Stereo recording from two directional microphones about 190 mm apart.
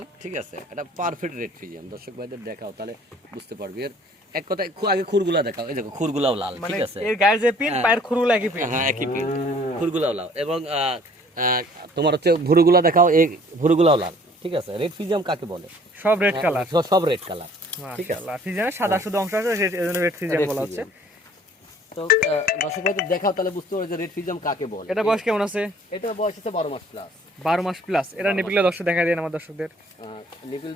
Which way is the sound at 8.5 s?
45° right (ahead or behind).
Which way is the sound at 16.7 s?
20° right (ahead or behind).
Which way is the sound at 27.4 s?
Centre (ahead or behind).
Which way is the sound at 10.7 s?
30° right (ahead or behind).